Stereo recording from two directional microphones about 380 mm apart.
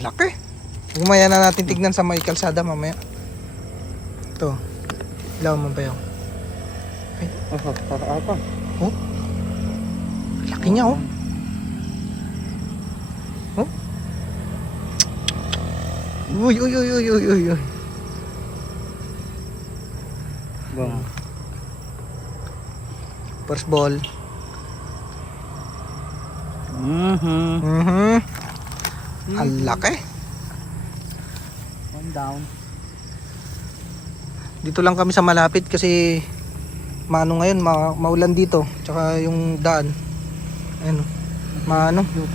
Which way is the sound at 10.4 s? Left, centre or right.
Centre.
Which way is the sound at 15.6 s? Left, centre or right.
Centre.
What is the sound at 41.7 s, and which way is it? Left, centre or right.
A man's voice, centre.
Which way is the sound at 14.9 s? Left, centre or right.
Centre.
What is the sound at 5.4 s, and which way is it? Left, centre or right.
Speech, centre.